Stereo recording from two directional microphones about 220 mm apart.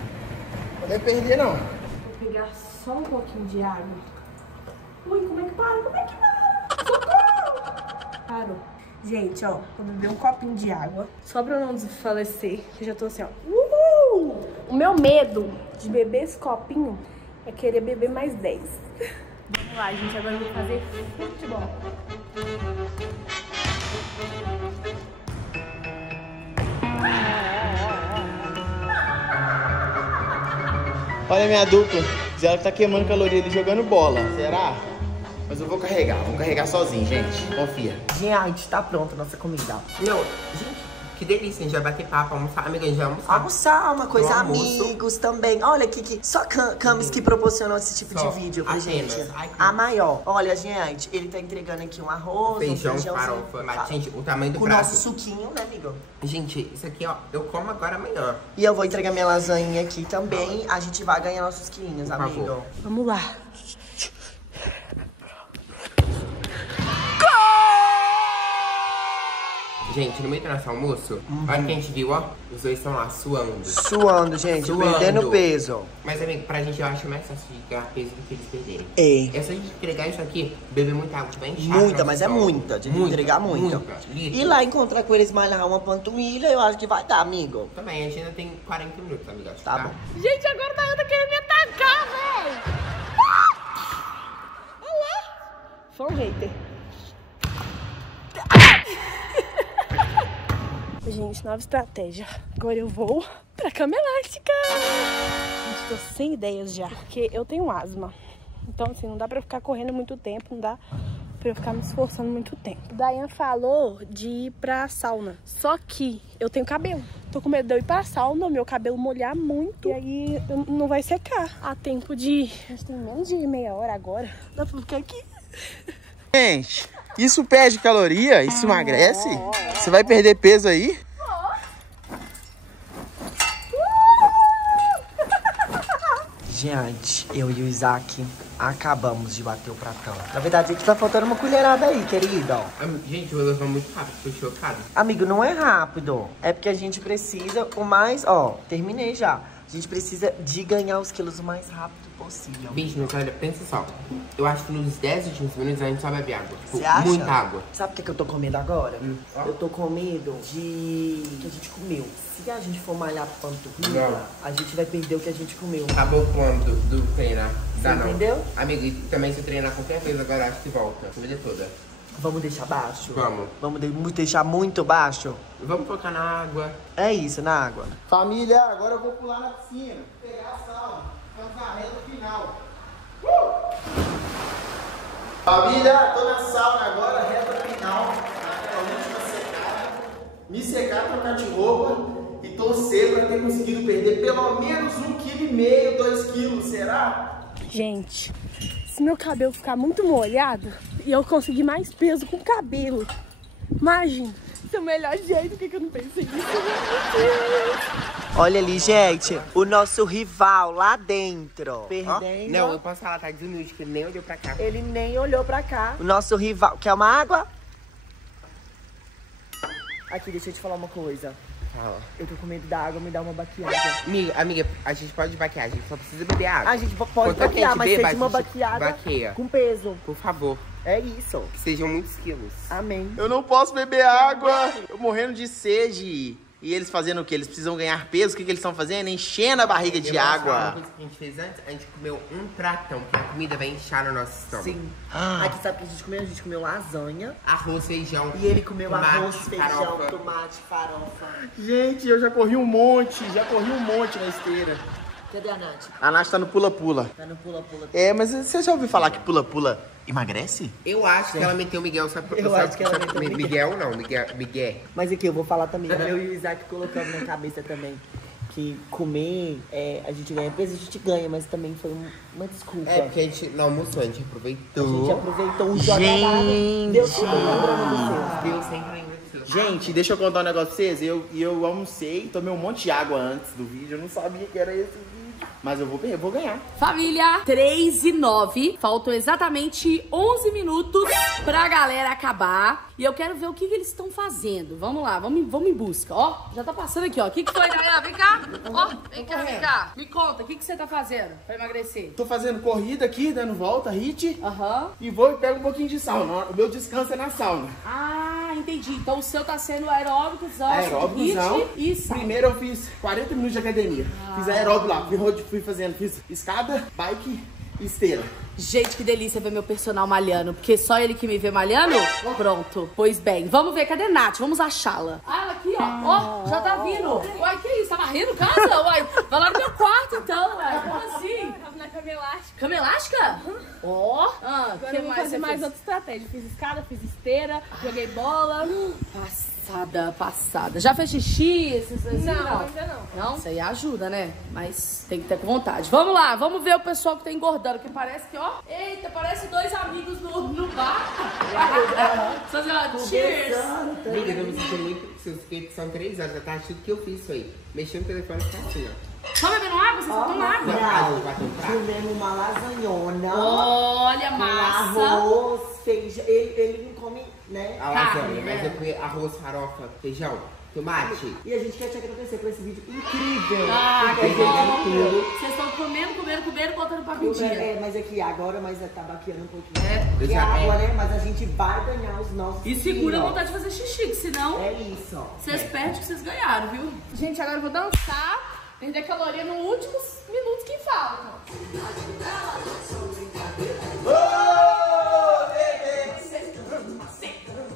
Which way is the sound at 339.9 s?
Centre (ahead or behind).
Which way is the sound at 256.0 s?
15° left (ahead or behind).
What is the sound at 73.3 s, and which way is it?
Speech, 5° right (ahead or behind).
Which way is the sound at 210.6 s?
Centre (ahead or behind).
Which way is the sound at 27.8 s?
Centre (ahead or behind).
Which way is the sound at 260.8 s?
45° left (ahead or behind).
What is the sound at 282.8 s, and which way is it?
A woman's voice, centre (ahead or behind).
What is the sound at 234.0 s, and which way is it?
Speech, 5° right (ahead or behind).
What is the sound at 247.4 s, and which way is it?
A woman's voice, 40° left (ahead or behind).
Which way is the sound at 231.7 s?
20° right (ahead or behind).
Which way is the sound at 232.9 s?
5° right (ahead or behind).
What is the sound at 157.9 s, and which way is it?
A woman's voice, 15° right (ahead or behind).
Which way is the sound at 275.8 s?
5° right (ahead or behind).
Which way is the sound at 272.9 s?
20° left (ahead or behind).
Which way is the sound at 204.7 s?
Centre (ahead or behind).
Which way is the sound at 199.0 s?
5° left (ahead or behind).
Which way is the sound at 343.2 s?
15° right (ahead or behind).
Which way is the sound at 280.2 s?
Centre (ahead or behind).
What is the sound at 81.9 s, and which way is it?
A woman's voice, 30° right (ahead or behind).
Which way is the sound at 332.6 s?
50° right (ahead or behind).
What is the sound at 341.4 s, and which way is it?
Speech, 15° right (ahead or behind).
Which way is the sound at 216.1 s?
5° right (ahead or behind).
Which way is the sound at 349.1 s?
15° left (ahead or behind).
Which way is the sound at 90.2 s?
Centre (ahead or behind).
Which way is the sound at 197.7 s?
5° left (ahead or behind).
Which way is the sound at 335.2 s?
5° right (ahead or behind).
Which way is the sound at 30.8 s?
Centre (ahead or behind).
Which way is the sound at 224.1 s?
25° right (ahead or behind).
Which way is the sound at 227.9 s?
15° right (ahead or behind).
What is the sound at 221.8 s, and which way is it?
Speech, 45° right (ahead or behind).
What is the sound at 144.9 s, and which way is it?
A woman's voice, 10° right (ahead or behind).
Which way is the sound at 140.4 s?
5° right (ahead or behind).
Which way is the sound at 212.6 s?
20° right (ahead or behind).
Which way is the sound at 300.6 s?
40° right (ahead or behind).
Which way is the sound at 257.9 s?
5° left (ahead or behind).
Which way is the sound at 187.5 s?
Centre (ahead or behind).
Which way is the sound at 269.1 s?
5° right (ahead or behind).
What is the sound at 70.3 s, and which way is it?
Speech, 5° right (ahead or behind).